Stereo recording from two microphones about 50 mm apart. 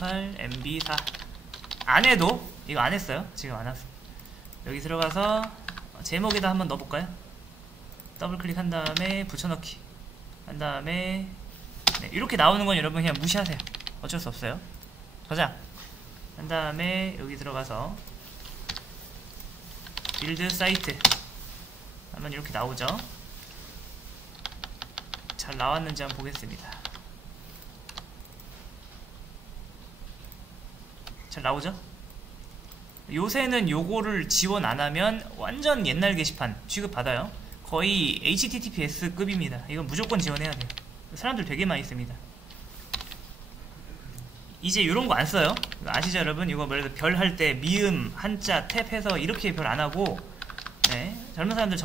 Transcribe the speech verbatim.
팔 엠비 사 안 해도 이거 안 했어요. 지금 안 왔어. 여기 들어가서 제목에다 한번 넣어볼까요? 더블 클릭한 다음에 붙여넣기 한 다음에 네, 이렇게 나오는 건 여러분 그냥 무시하세요. 어쩔 수 없어요. 저장 한 다음에 여기 들어가서 빌드 사이트 하면 이렇게 나오죠. 잘 나왔는지 한번 보겠습니다. 잘 나오죠? 요새는 요거를 지원 안하면 완전 옛날 게시판 취급받아요. 거의 에이치티티피에스 급입니다. 이건 무조건 지원해야 돼요. 사람들 되게 많이 씁니다. 이제 요런거 안써요. 아시죠 여러분? 이거 별 할 때 미음, 한자, 탭 해서 이렇게 별 안하고 네, 젊은 사람들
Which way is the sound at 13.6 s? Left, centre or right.
Centre.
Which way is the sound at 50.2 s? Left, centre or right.
Centre.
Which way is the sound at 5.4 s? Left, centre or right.
Centre.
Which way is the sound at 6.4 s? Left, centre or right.
Centre.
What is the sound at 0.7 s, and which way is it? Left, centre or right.
Speech, centre.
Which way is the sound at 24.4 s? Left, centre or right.
Centre.